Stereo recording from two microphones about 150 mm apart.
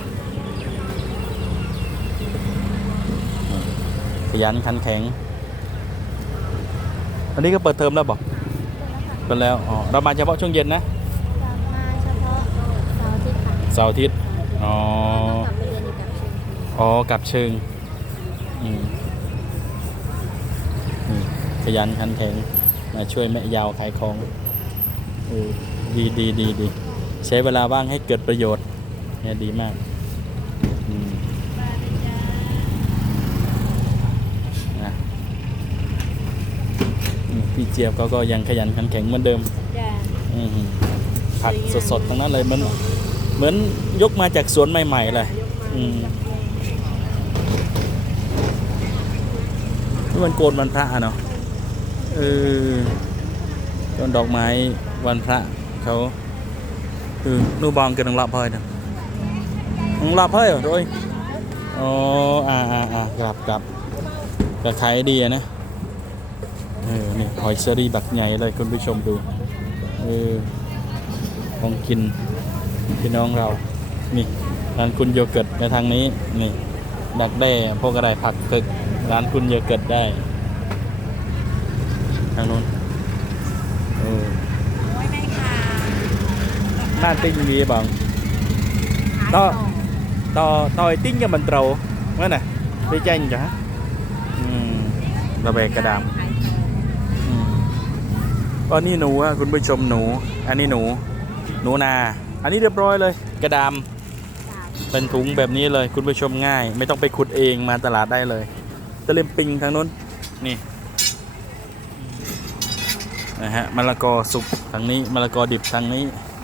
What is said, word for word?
ขยันขันแข็งอันนี้ก็เปิดเทอมแล้วบอกเปิดแล้วอ๋อเรามาเฉพาะช่วงเย็นนะมาเฉพาะเสาร์อาทิตย์ค่ะเสาร์อาทิตย์อ๋อก็กลับไปเรียนอยู่กับเชิงอ๋อกลับเชิงอืมขยันขันแข็งมาช่วยแม่ยาวขายของเออดีดีดีดีใช้เวลาว่างให้เกิดประโยชน์เนี่ยดีมากอืมนะพี่เจี๊ยบเขาก็ยังขยันขันแข็งเหมือนเดิมผักสดๆทั้งนั้นเลยมันเหมือนยกมาจากสวนใหม่ๆเลยนี่มันโกนวันพระเนาะเออต้นดอกไม้วันพระเขาเออนูบองกันนังหลับเฮ้ยนะนังหลับเฮ้ยเหรอด้วยอ๋ออ่าอ่าอ่ากลับกลับกระขายดีนะเออนี่หอยเชอรี่บักใหญ่เลยคุณผู้ชมดูเออของกินพี่น้องเรานี่ร้านคุณโยเกิร์ตในทางนี้นี่ดักแด้พวกอะไรผักกึกร้านคุณโยเกิร์ตได้ทางนู้นเออหน้าติ้งดีบ้างต่อต่อต่อยติ้งกับมันเตาเมื่อไหร่ไปแจ้งจ้ะอืมระเบิดกระดามก็นี่หนูฮะคุณผู้ชมหนูอันนี้หนูหนูนาอันนี้เรียบร้อยเลยกระดามเป็นถุงแบบนี้เลยคุณผู้ชมง่ายไม่ต้องไปขุดเองมาตลาดได้เลยตะลิมปิงทางนู้นนี่นะฮะมะละกอสุกทางนี้มะละกอดิบทางนี้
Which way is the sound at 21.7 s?
35° left (ahead or behind).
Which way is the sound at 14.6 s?
50° left (ahead or behind).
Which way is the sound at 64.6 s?
35° left (ahead or behind).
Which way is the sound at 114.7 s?
30° left (ahead or behind).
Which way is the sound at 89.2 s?
20° left (ahead or behind).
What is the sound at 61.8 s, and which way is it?
Mantra, 30° left (ahead or behind).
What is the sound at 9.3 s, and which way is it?
Speech, 35° left (ahead or behind).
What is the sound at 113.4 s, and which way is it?
Speech, 5° left (ahead or behind).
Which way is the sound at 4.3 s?
30° left (ahead or behind).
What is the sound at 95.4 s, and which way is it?
Speech, 15° left (ahead or behind).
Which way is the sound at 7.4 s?
30° left (ahead or behind).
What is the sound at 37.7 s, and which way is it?
Speech, 25° left (ahead or behind).